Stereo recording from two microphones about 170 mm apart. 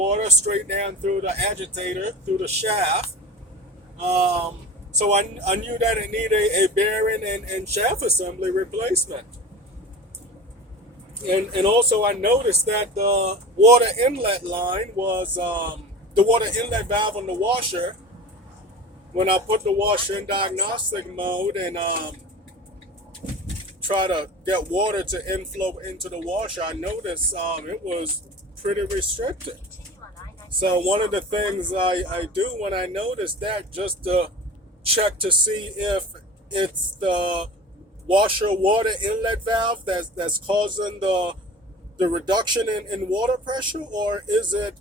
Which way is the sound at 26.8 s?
35° right (ahead or behind).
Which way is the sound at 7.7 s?
40° right (ahead or behind).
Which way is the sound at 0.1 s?
40° right (ahead or behind).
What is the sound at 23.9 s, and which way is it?
Speech, 30° right (ahead or behind).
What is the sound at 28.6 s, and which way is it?
Speech, 30° right (ahead or behind).